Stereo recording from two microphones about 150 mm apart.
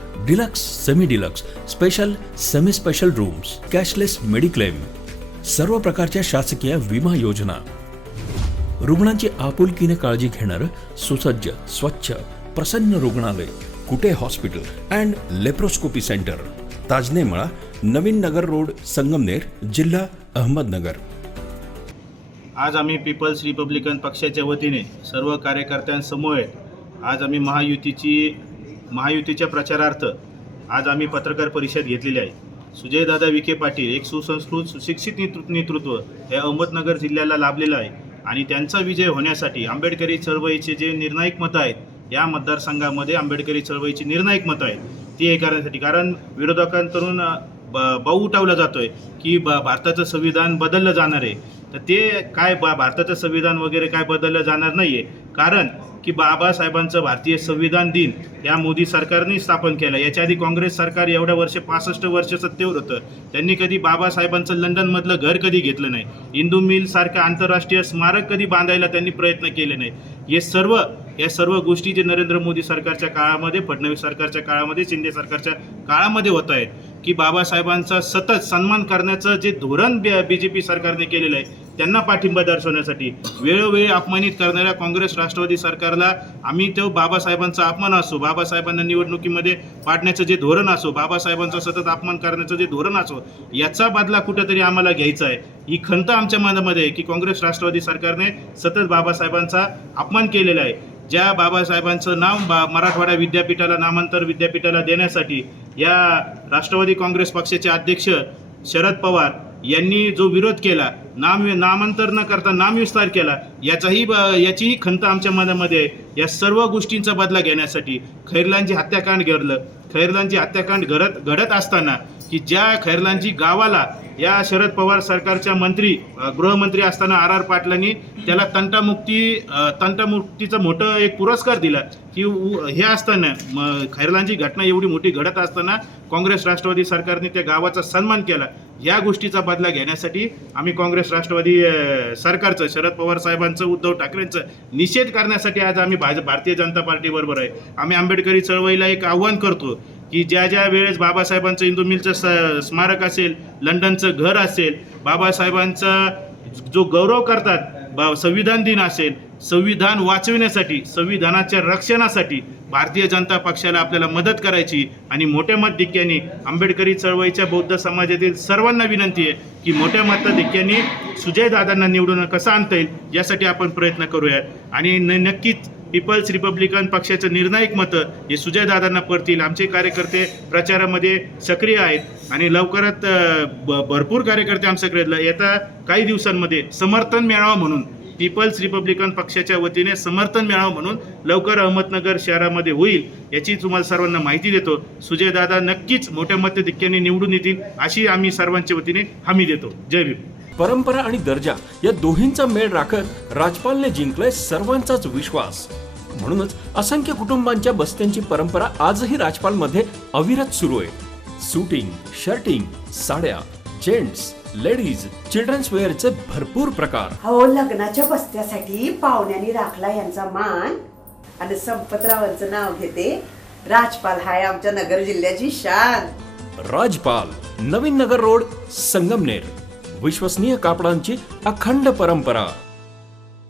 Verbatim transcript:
Deluxe, semi deluxe, special, semi special rooms, cashless mediclaim, सर्व प्रकारच्या शासकीय विमा योजना, रुग्णांची आपुलकीने काळजी घेणारं सुसज्ज, स्वच्छ, प्रसन्न रुग्णालय, कुटे hospital and laparoscopy centre, Tajnemala, Naveen Nagar road, Sangamner, जिल्हा अहमदनगर. आज आम्ही पीपल्स रिपब्लिकन पक्षाच्या वतीने सर्व कार्यकर्त्यांसमोर आज आम्ही महायुतीची महायुतीच्या प्रचारार्थ आज आम्ही पत्रकार परिषद घेतलेली आहे. सुजयदादा विखे पाटील एक सुसंस्कृत, सुशिक्षित नेतृत्व हे अहमदनगर जिल्ह्याला लाभलेलं आहे आणि त्यांचा विजय होण्यासाठी आंबेडकरी चळवळीचे जे निर्णायक मतं आहेत, या मतदारसंघामध्ये आंबेडकरी चळवळीची निर्णायक मतं आहेत ती हे करण्यासाठी, कारण विरोधकांकडून बाऊ उठवला जातोय की भारताचं संविधान बदललं जाणार आहे, तर ते काय बा भारताचं संविधान वगैरे काय बदललं जाणार नाही आहे. कारण की बाबासाहेबांचं भारतीय संविधान दिन या मोदी सरकारने स्थापन केलं. याच्या आधी काँग्रेस सरकार एवढ्या वर्ष पासष्ट वर्ष सत्तेवर होतं, त्यांनी कधी बाबासाहेबांचं लंडनमधलं घर कधी घेतलं नाही. इंदू मिलसारखं आंतरराष्ट्रीय स्मारक कधी बांधायला त्यांनी प्रयत्न केले नाही. हे सर्व या सर्व गोष्टी जे नरेंद्र मोदी सरकारच्या काळामध्ये, फडणवीस सरकारच्या काळामध्ये, शिंदे सरकारच्या काळामध्ये होत आहेत की बाबासाहेबांचा सतत सन्मान करण्याचं जे धोरण बी जे पी सरकारने केलेलं आहे त्यांना पाठिंबा दर्शवण्यासाठी वेळोवेळी अपमानित करणाऱ्या काँग्रेस राष्ट्रवादी सरकारला आम्ही तो बाबासाहेबांचा अपमान असो, बाबासाहेबांना निवडणुकीमध्ये पाडण्याचं जे धोरण असो, बाबासाहेबांचा सतत अपमान करण्याचं जे धोरण असो, याचा बदला कुठेतरी आम्हाला घ्यायचा आहे. ही खंत आमच्या मनामध्ये आहे की काँग्रेस राष्ट्रवादी सरकारने सतत बाबासाहेबांचा अपमान केलेला आहे. ज्या बाबासाहेबांचं नाव बा मराठवाडा विद्यापीठाला, नामांतर विद्यापीठाला देण्यासाठी या राष्ट्रवादी काँग्रेस पक्षाचे अध्यक्ष शरद पवार यांनी जो विरोध केला, नाम नामांतर न करता नामविस्तार केला, याचाही याचीही खंत आमच्या मनामध्ये आहे. या सर्व गोष्टींचा बदला घेण्यासाठी खैरलांची हत्याकांड घडलं. खैरलांची हत्याकांड घडत घडत असताना की ज्या खैरलांची गावाला या शरद पवार सरकारच्या मंत्री गृहमंत्री असताना आर आर पाटलांनी त्याला तंटामुक्ती तंटामुक्तीचा मोठं एक पुरस्कार दिला की हे असताना खैरलांची घटना एवढी मोठी घडत असताना काँग्रेस राष्ट्रवादी सरकारने त्या गावाचा सन्मान केला. या गोष्टीचा बदला घेण्यासाठी आम्ही काँग्रेस राष्ट्रवादी सरकारचं, शरद पवार साहेबांचं, उद्धव ठाकरेंचं निषेध करण्यासाठी आज आम्ही भाजप भारतीय जनता पार्टीबरोबर आहे. आम्ही आंबेडकरी चळवळीला एक आव्हान करतो की ज्या ज्या वेळेस बाबासाहेबांचं इंदू मिलचं स स्मारक असेल, लंडनचं घर असेल, बाबासाहेबांचा जो गौरव करतात, बा संविधान दिन असेल, संविधान वाचविण्यासाठी, संविधानाच्या रक्षणासाठी भारतीय जनता पक्षाला आपल्याला मदत करायची आणि मोठ्या मतधिक्याने आंबेडकरी चळवळीच्या बौद्ध समाजातील सर्वांना विनंती आहे की मोठ्या मतधिक्याने सुजयदादांना निवडून कसं आणता येईल यासाठी आपण प्रयत्न करूया. आणि न नक्कीच पीपल्स रिपब्लिकन पक्षाचं निर्णायक मतं हे सुजयदादांना पडतील. आमचे कार्यकर्ते प्रचारामध्ये सक्रिय आहेत आणि लवकरात भरपूर कार्यकर्ते आमच्याकडे येत्या काही दिवसांमध्ये समर्थन मेळावा म्हणून, पीपल्स रिपब्लिकन पक्षाच्या वतीने समर्थन मेळावा म्हणून लवकर अहमदनगर शहरामध्ये होईल, याची तुम्हाला सर्वांना माहिती देतो. सुजयदादा नक्कीच मोठ्या मताधिक्याने निवडून येतील अशी आम्ही सर्वांच्या वतीने हमी देतो. जय भीम. परंपरा आणि दर्जा या दोन्हींचा मेळ राखत राजपालने जिंकलाय सर्वांचाच विश्वास. म्हणूनच असंख्य कुटुंबांच्या बस्त्यांची परंपरा आजही राजपालमध्ये अविरत सुरू आहे. सूटिंग, शर्टिंग, साड्या, जेंट्स, लेडीज, चिल्ड्रन्स वेअरचे भरपूर प्रकार. हो, लग्नाच्या बस्त्यासाठी पाहुण्यांनी राखला यांचा मान आणि संपतरावांचं नाव घेते. राजपाल हाय आमच्या नगर जिल्ह्याची शान. राजपाल, नवीन नगर रोड, संगमनेर. विश्वसनीय कापडांची अखंड परंपरा.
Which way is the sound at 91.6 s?
45° right (ahead or behind).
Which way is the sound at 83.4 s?
45° right (ahead or behind).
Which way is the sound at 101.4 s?
45° right (ahead or behind).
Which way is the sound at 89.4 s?
45° right (ahead or behind).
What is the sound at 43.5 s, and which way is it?
Speech, 5° right (ahead or behind).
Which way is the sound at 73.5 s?
45° right (ahead or behind).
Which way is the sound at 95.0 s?
50° right (ahead or behind).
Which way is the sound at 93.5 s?
45° right (ahead or behind).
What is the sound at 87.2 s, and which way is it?
A man's voice, 45° right (ahead or behind).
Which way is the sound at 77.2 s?
45° right (ahead or behind).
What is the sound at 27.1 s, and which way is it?
A man's voice, 45° right (ahead or behind).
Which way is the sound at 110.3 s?
45° right (ahead or behind).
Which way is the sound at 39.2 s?
50° right (ahead or behind).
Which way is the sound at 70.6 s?
5° right (ahead or behind).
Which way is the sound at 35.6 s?
10° right (ahead or behind).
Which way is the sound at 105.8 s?
15° right (ahead or behind).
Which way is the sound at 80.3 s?
50° right (ahead or behind).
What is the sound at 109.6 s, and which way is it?
A man's voice, 10° right (ahead or behind).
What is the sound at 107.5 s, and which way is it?
A man's voice, 45° right (ahead or behind).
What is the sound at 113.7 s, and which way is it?
A man's voice, 45° right (ahead or behind).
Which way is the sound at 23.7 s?
45° right (ahead or behind).